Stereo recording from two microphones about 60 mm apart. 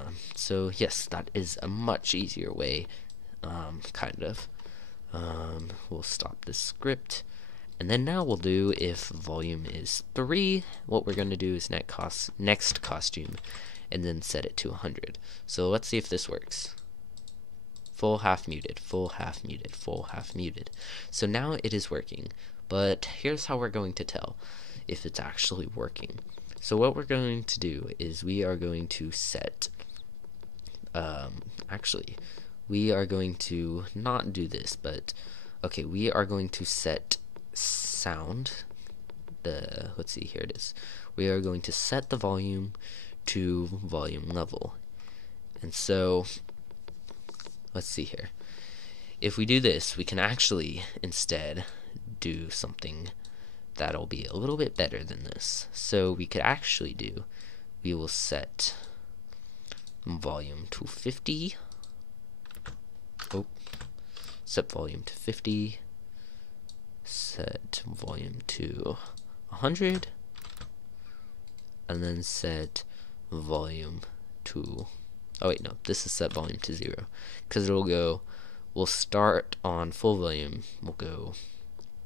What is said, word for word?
Um, so yes, that is a much easier way, um, kind of. Um, we'll stop this script. And then now we'll do, if volume is three, what we're going to do is net cost, next costume, and then set it to one hundred. So let's see if this works. Full, half muted, full, half muted, full, half muted. So now it is working, but here's how we're going to tell if it's actually working. So what we're going to do is we are going to set, um, actually, we are going to not do this, but, okay, we are going to set sound, the, let's see, here it is. We are going to set the volume to volume level. And so, let's see here. If we do this, we can actually instead do something that'll be a little bit better than this. So we could actually do, we will set volume to fifty. Oh, set volume to fifty. Set volume to one hundred. And then set volume to, oh wait, no, this is set volume to zero. Because it'll go, we'll start on full volume, we'll go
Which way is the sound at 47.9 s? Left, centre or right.
Left.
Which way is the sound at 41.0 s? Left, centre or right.
Left.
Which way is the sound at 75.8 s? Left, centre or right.
Centre.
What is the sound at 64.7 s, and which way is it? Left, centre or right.
Speech, left.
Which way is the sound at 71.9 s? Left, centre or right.
Left.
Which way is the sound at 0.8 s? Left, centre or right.
Centre.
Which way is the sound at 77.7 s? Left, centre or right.
Left.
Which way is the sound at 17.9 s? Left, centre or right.
Centre.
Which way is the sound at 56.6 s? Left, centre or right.
Left.